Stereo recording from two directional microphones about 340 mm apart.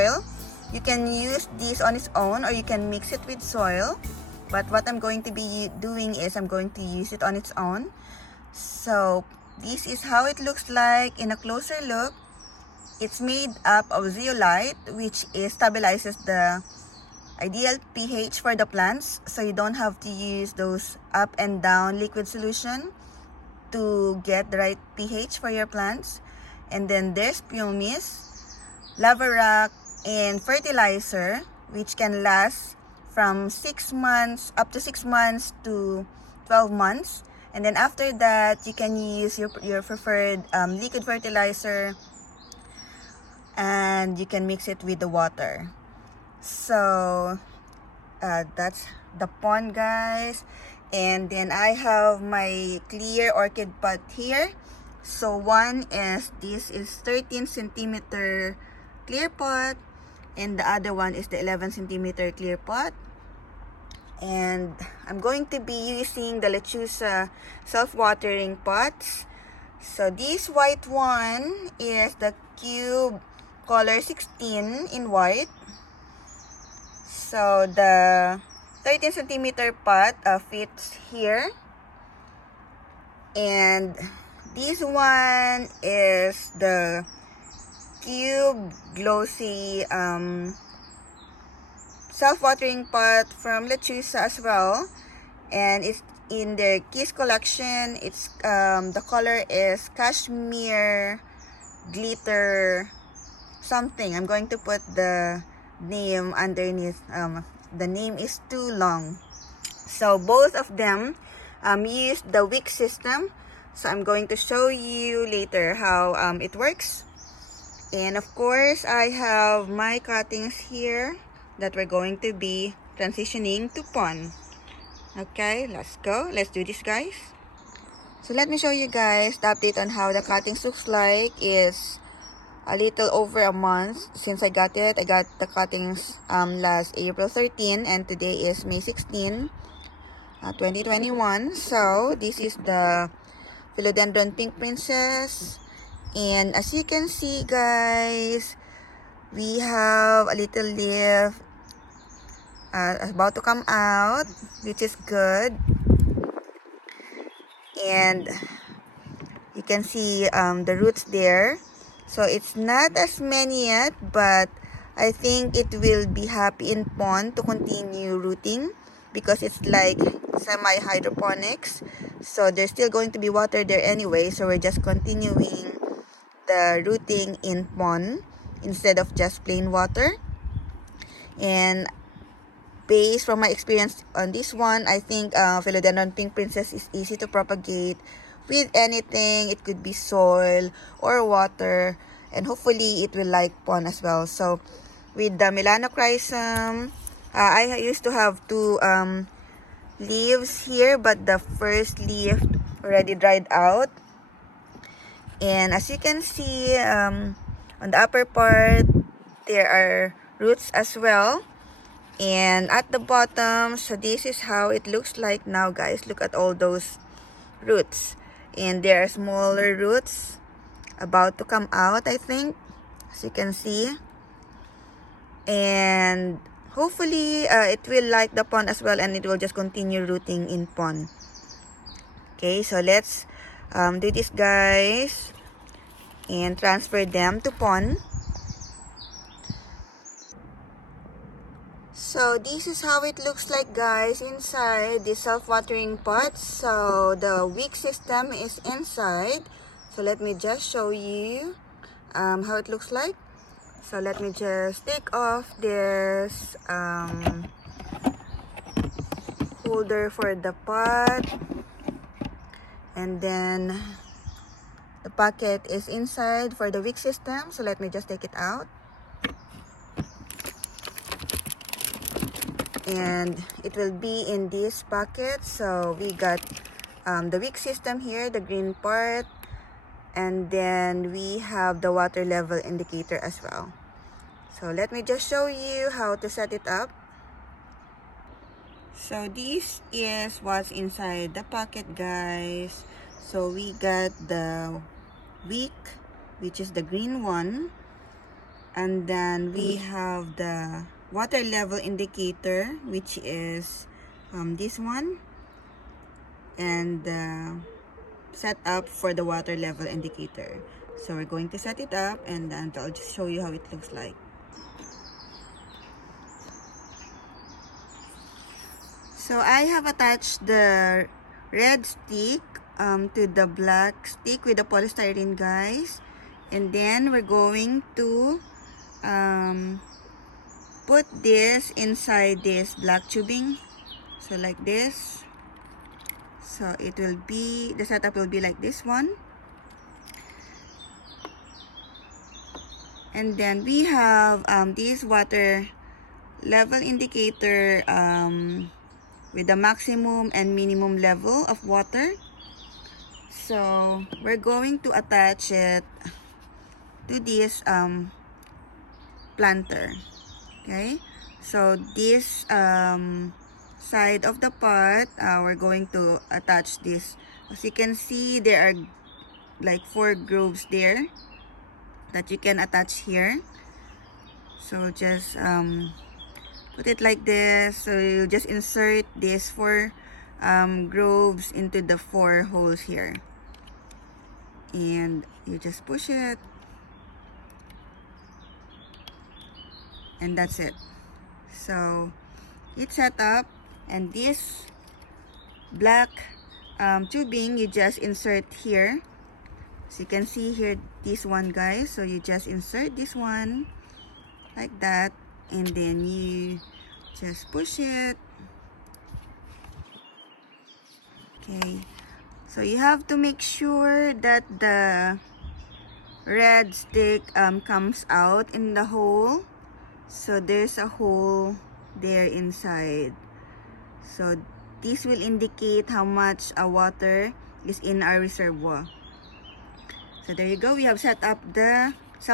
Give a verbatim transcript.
You can use this on its own or you can mix it with soil. But what I'm going to be doing is I'm going to use it on its own. So this is how it looks like in a closer look. It's made up of zeolite, which is stabilizes the ideal pH for the plants. So you don't have to use those up and down liquid solution to get the right pH for your plants. And then there's pumice, lava rock, and fertilizer, which can last from six months up to six months to twelve months. And then after that, you can use your, your preferred um, liquid fertilizer, and you can mix it with the water. So uh, that's the pond, guys. And then I have my clear orchid pot here. So one is, this is thirteen centimeter clear pot, and the other one is the eleven centimeter clear pot. And I'm going to be using the Lechuza self-watering pots. So this white one is the Cube color sixteen in white. So the thirteen centimeter pot uh, fits here. And this one is the Cube glossy um, self-watering pot from Lechuza as well, and it's in their Kiss collection. It's um, the color is Cashmere Glitter something. I'm going to put the name underneath. Um, the name is too long. So both of them um, use the wick system. So I'm going to show you later how um, it works. And of course, I have my cuttings here that we're going to be transitioning to pond. Okay, let's go. Let's do this, guys. So let me show you guys the update on how the cuttings looks like. It's a little over a month since I got it. I got the cuttings um, last April thirteenth, and today is May sixteenth, uh, twenty twenty-one. So this is the Philodendron Pink Princess. And as you can see, guys, we have a little leaf uh, about to come out, which is good. And you can see um, the roots there. So it's not as many yet, but I think it will be happy in pond to continue rooting because it's like semi-hydroponics. So there's still going to be water there anyway. So we're just continuing the rooting in pond instead of just plain water. And based from my experience on this one, I think uh, Philodendron Pink Princess is easy to propagate with anything. It could be soil or water, and hopefully it will like pond as well. So with the Melanochrysum, uh, I used to have two um, leaves here, but the first leaf already dried out. And as you can see, um, on the upper part, there are roots as well. And at the bottom, so this is how it looks like now, guys. Look at all those roots. And there are smaller roots about to come out, I think, as you can see. And hopefully uh, it will like the pond as well, and it will just continue rooting in pond. Okay, so let's um, do this, guys, and transfer them to pond. So this is how it looks like, guys, inside the self-watering pot. So the wick system is inside. So let me just show you um, how it looks like. So let me just take off this um, holder for the pot. And then the pocket is inside for the wick system. So let me just take it out. And it will be in this pocket. So we got um, the wick system here, the green part, and then we have the water level indicator as well. So let me just show you how to set it up. So this is what's inside the pocket, guys. So we got the wick, which is the green one, and then we have the water level indicator, which is um, this one, and the setup for the water level indicator. So we're going to set it up, and then I'll just show you how it looks like. So I have attached the red stick um, to the black stick with the polystyrene, guys, and then we're going to um, put this inside this black tubing, so like this. So it will be, the setup will be like this one. And then we have um, this water level indicator um, with the maximum and minimum level of water. So we're going to attach it to this um, planter. Okay, so this um, side of the pot, uh, we're going to attach this. As you can see, there are like four grooves there that you can attach here. So just um, put it like this. So you just insert these four um, grooves into the four holes here, and you just push it. And that's it. So it's set up, and this black um, tubing you just insert here. So you can see here this one, guys. So you just insert this one like that, and then you just push it. Okay, so you have to make sure that the red stick um, comes out in the hole. So there's a hole there inside. So this will indicate how much uh, water is in our reservoir. So there you go. We have set up the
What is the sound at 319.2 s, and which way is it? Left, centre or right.
A woman's voice, left.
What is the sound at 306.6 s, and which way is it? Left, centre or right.
Speech, centre.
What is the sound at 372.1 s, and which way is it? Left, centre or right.
Speech, left.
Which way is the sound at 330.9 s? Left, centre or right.
Left.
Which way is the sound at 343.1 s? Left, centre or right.
Left.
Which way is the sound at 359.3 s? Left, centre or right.
Left.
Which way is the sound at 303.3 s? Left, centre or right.
Centre.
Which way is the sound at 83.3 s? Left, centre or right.
Centre.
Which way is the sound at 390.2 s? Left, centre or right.
Left.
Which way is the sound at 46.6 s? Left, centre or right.
Centre.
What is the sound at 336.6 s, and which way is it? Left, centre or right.
Speech, left.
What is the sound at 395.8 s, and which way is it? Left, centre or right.
Speech, left.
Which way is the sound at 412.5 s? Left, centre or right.
Left.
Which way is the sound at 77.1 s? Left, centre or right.
Centre.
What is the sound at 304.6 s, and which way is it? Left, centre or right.
Speech, centre.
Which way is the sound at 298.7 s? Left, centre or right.
Centre.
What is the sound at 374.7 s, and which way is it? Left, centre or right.
Speech, left.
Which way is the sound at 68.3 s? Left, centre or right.
Centre.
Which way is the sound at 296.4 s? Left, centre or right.
Centre.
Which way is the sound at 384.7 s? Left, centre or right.
Left.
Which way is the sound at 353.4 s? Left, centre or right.
Left.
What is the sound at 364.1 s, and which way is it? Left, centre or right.
Speech, left.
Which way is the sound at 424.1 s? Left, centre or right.
Left.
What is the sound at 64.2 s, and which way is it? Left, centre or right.
Speech, centre.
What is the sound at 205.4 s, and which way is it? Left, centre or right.
Speech, centre.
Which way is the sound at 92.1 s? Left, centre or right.
Centre.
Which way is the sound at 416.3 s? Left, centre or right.
Left.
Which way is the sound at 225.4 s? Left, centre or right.
Centre.